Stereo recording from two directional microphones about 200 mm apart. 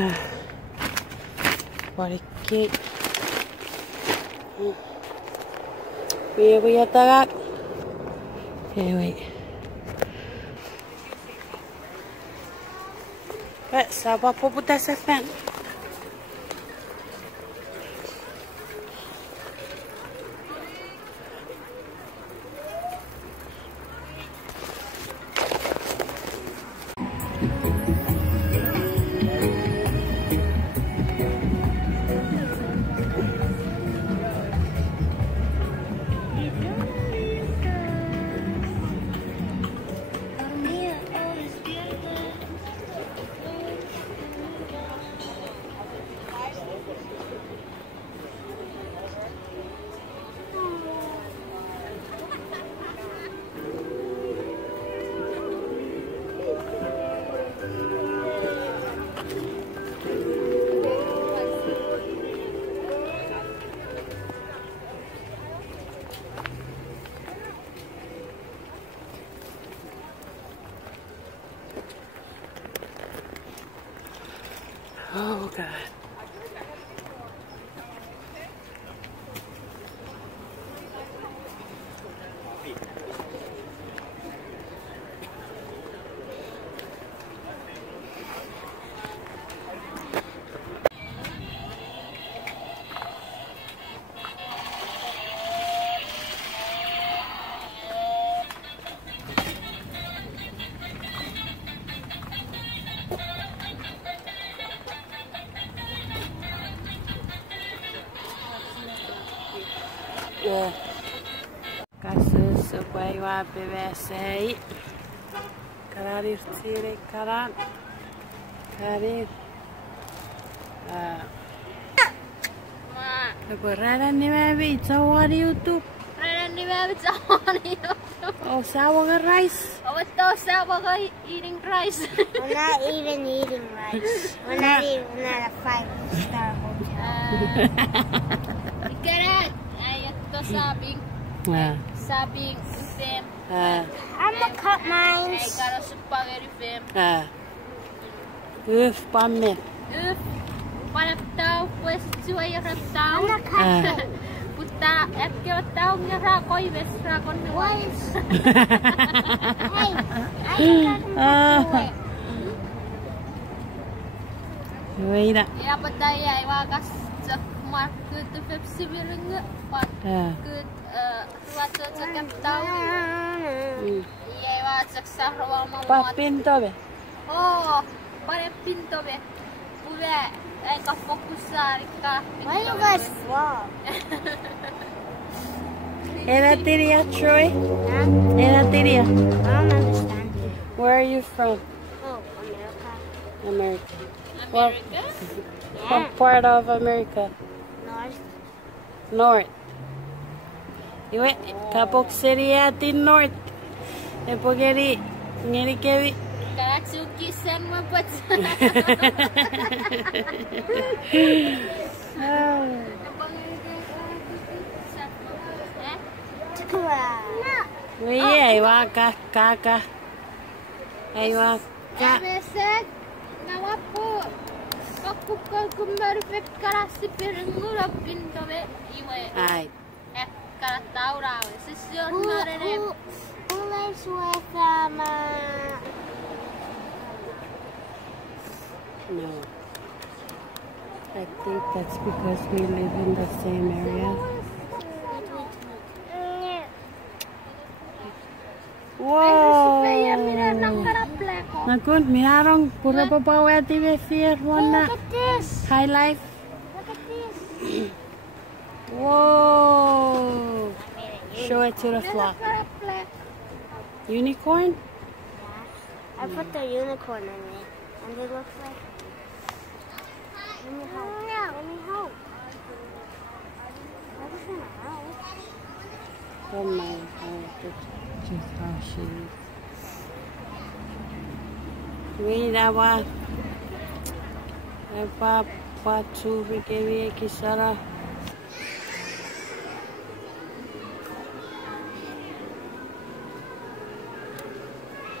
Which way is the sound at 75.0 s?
20° left (ahead or behind).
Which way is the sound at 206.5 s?
30° left (ahead or behind).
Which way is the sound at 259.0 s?
35° right (ahead or behind).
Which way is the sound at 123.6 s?
45° right (ahead or behind).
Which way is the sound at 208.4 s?
35° right (ahead or behind).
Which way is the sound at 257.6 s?
35° right (ahead or behind).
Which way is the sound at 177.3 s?
10° left (ahead or behind).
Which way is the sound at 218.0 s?
30° right (ahead or behind).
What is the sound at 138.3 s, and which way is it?
Duck, 15° right (ahead or behind).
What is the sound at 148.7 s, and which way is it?
Speech, 30° right (ahead or behind).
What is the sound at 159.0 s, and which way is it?
A child's voice, 30° right (ahead or behind).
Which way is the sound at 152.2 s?
5° left (ahead or behind).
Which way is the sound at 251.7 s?
35° right (ahead or behind).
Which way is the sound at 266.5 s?
5° left (ahead or behind).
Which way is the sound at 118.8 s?
40° right (ahead or behind).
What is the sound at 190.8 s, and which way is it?
Speech, 30° right (ahead or behind).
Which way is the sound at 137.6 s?
35° right (ahead or behind).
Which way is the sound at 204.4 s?
35° right (ahead or behind).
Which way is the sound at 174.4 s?
20° left (ahead or behind).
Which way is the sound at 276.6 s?
15° right (ahead or behind).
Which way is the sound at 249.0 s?
35° right (ahead or behind).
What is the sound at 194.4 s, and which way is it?
Speech, 30° left (ahead or behind).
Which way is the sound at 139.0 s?
35° left (ahead or behind).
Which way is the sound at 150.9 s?
5° left (ahead or behind).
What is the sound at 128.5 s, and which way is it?
Speech, 40° right (ahead or behind).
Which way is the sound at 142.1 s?
15° left (ahead or behind).